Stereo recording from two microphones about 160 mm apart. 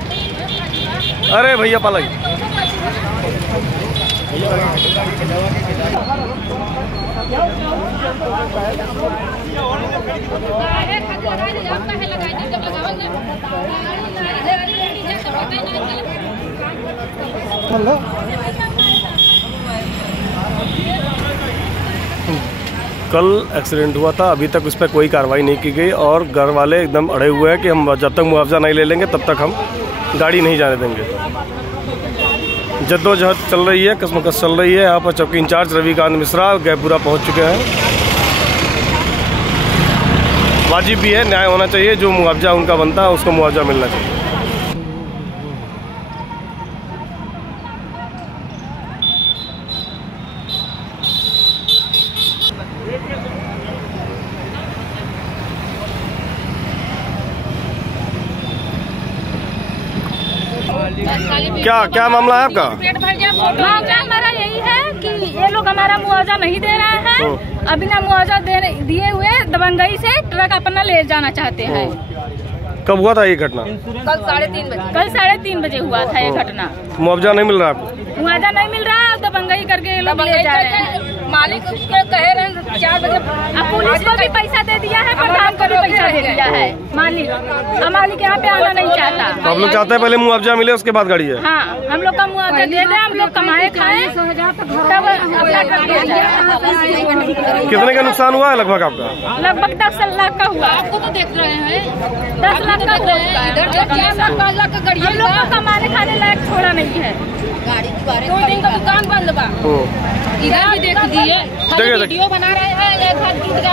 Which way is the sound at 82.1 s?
25° left (ahead or behind).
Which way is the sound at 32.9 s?
10° left (ahead or behind).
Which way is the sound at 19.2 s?
20° left (ahead or behind).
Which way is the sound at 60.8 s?
50° left (ahead or behind).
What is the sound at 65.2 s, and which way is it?
Speech, 10° left (ahead or behind).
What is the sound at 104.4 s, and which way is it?
Speech, 30° left (ahead or behind).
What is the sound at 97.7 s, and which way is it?
Speech, 10° left (ahead or behind).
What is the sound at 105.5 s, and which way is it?
Speech, 10° left (ahead or behind).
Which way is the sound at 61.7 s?
Centre (ahead or behind).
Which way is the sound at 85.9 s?
20° left (ahead or behind).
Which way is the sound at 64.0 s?
10° left (ahead or behind).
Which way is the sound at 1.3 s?
Centre (ahead or behind).